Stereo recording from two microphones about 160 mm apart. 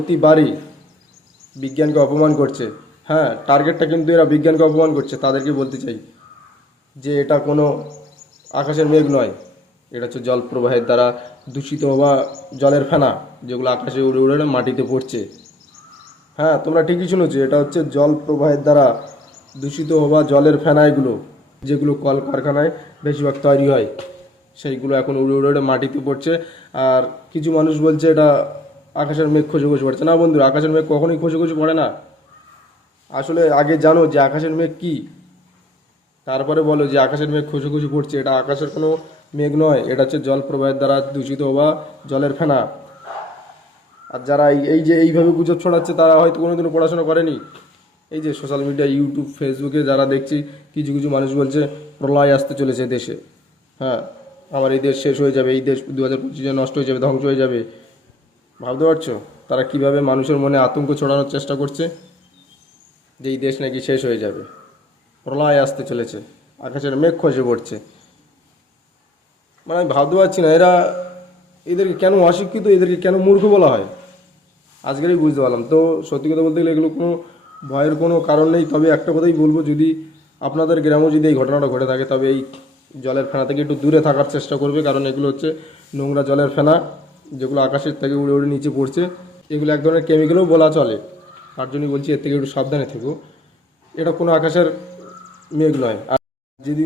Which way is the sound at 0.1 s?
35° left (ahead or behind).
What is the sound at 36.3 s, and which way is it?
Speech, 35° left (ahead or behind).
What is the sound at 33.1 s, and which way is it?
A man's voice, 30° left (ahead or behind).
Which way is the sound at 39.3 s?
35° left (ahead or behind).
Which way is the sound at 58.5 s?
35° left (ahead or behind).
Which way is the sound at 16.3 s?
30° left (ahead or behind).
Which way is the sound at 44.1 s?
25° left (ahead or behind).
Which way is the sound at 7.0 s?
30° left (ahead or behind).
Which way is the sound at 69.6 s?
35° left (ahead or behind).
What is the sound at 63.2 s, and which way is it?
A man's voice, 35° left (ahead or behind).